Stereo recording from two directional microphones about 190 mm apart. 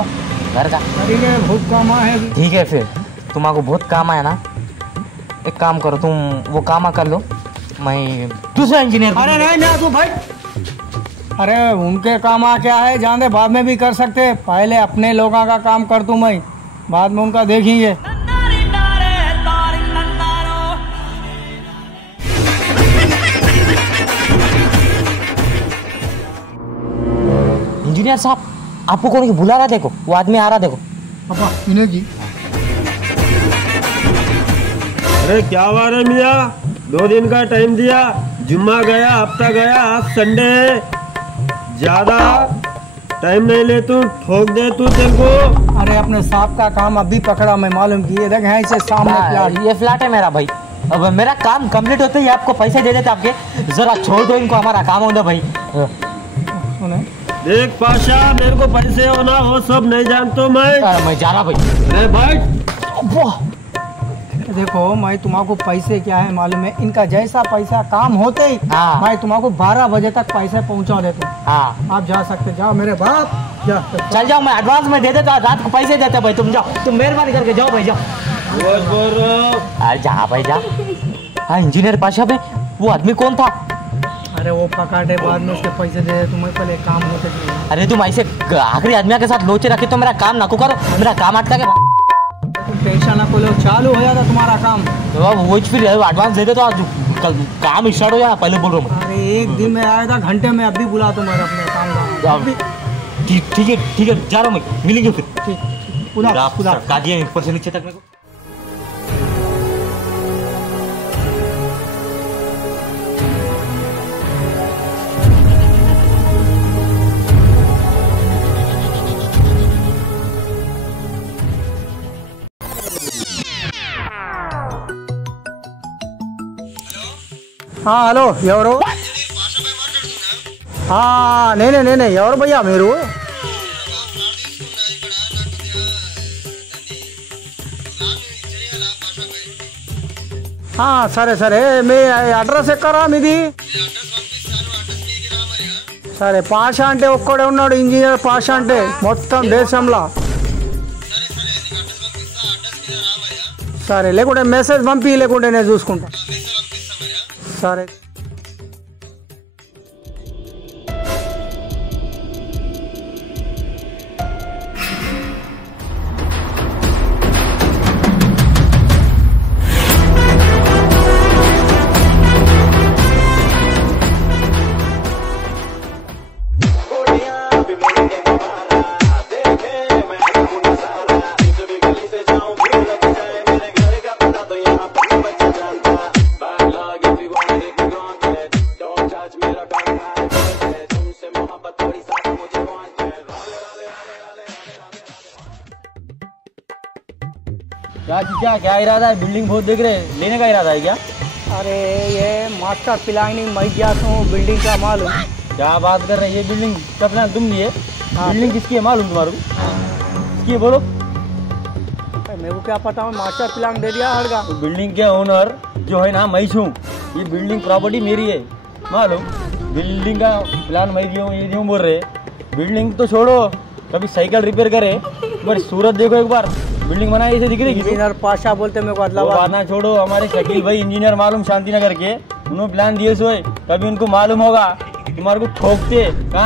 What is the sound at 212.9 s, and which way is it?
Speech, centre (ahead or behind).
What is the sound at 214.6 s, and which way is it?
Speech, 30° left (ahead or behind).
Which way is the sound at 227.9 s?
5° left (ahead or behind).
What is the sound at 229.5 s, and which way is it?
Speech, 30° left (ahead or behind).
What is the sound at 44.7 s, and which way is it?
Music, centre (ahead or behind).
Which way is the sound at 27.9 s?
20° right (ahead or behind).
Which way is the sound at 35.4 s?
40° right (ahead or behind).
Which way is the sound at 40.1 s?
Centre (ahead or behind).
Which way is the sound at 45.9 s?
30° right (ahead or behind).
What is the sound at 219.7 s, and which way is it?
Speech, 30° left (ahead or behind).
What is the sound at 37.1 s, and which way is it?
A man's voice, 45° right (ahead or behind).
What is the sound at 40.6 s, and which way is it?
Tabla, centre (ahead or behind).